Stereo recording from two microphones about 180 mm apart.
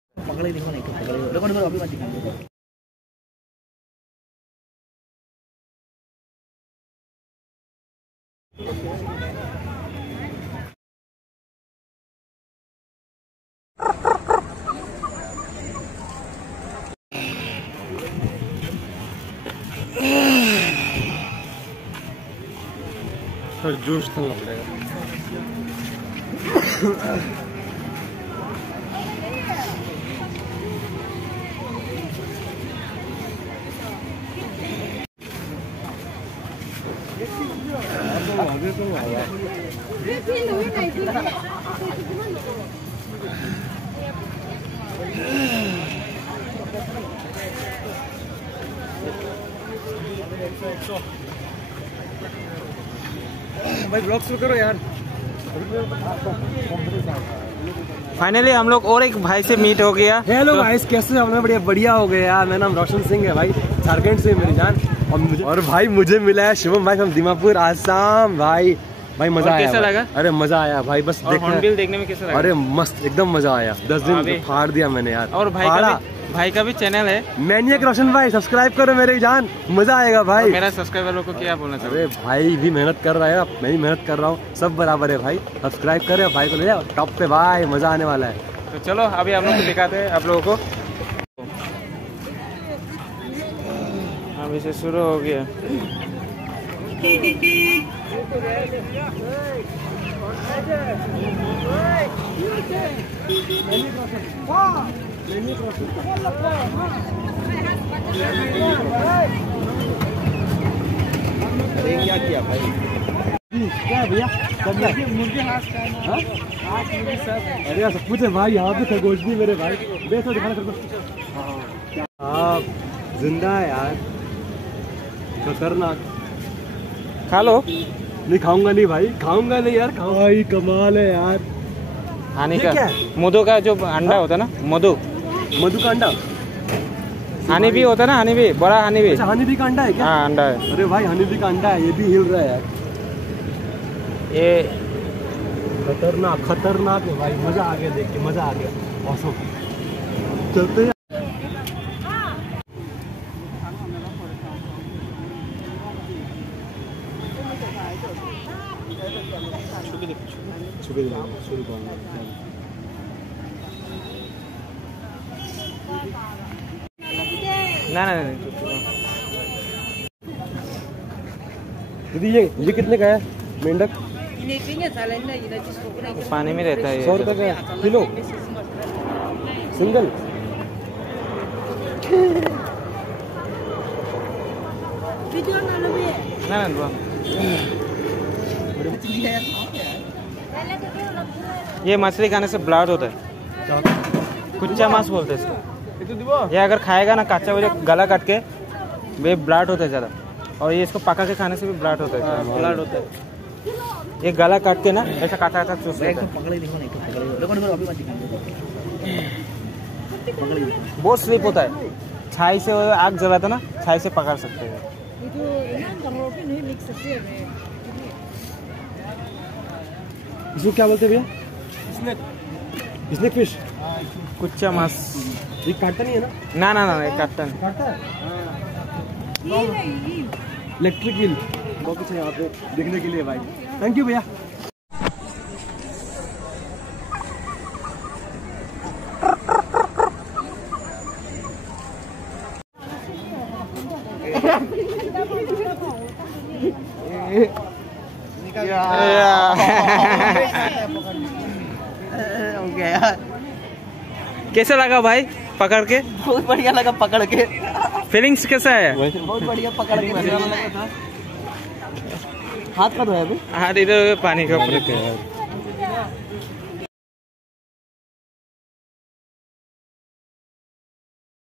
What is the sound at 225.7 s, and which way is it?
Speech, 55° left (ahead or behind).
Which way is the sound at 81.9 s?
20° left (ahead or behind).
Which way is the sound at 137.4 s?
10° right (ahead or behind).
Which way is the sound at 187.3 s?
25° left (ahead or behind).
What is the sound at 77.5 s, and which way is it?
Speech, 15° left (ahead or behind).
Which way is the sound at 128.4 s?
5° left (ahead or behind).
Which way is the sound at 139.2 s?
10° left (ahead or behind).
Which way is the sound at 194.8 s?
5° left (ahead or behind).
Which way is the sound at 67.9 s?
15° left (ahead or behind).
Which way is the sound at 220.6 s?
45° left (ahead or behind).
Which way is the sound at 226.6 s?
10° right (ahead or behind).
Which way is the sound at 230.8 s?
65° left (ahead or behind).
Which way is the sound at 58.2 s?
20° left (ahead or behind).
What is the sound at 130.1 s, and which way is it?
Speech, 65° right (ahead or behind).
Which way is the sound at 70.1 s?
15° left (ahead or behind).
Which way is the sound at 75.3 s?
5° right (ahead or behind).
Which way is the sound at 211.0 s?
15° left (ahead or behind).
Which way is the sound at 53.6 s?
55° left (ahead or behind).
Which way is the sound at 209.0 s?
40° left (ahead or behind).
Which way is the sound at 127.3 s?
15° right (ahead or behind).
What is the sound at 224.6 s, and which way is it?
Speech, 10° right (ahead or behind).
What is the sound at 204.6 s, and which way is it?
Speech, 20° left (ahead or behind).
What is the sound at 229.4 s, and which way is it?
Speech, 40° left (ahead or behind).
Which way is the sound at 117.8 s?
20° right (ahead or behind).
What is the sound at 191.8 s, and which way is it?
A man's voice, centre (ahead or behind).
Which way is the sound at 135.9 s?
Centre (ahead or behind).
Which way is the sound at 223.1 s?
45° left (ahead or behind).